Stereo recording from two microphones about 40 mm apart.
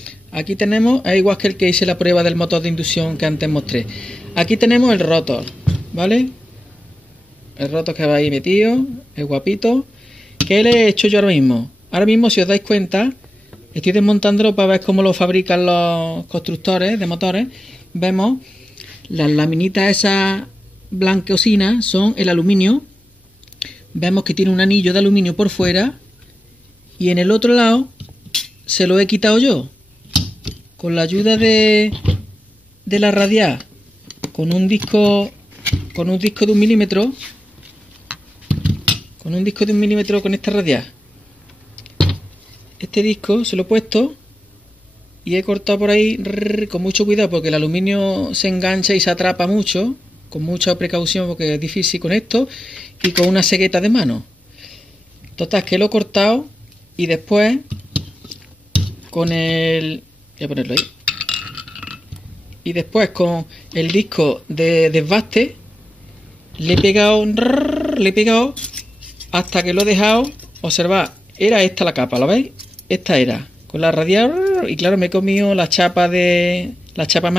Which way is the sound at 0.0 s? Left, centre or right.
Left.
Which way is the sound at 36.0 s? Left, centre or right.
Centre.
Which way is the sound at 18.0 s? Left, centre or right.
Centre.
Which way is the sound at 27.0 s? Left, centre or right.
Left.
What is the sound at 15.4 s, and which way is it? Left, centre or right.
Speech, left.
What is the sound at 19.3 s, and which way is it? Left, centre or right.
Speech, left.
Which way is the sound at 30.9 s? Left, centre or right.
Centre.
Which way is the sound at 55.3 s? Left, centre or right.
Centre.